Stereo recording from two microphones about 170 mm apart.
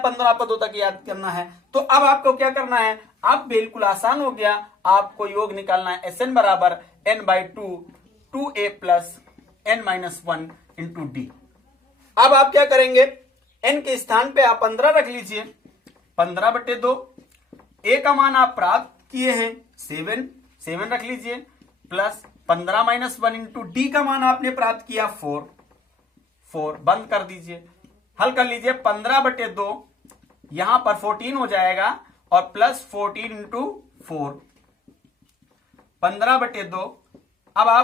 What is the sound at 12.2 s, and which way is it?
Speech, 20° right (ahead or behind).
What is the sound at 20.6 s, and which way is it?
Speech, 5° right (ahead or behind).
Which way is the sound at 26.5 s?
Centre (ahead or behind).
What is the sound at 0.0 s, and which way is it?
Speech, 20° right (ahead or behind).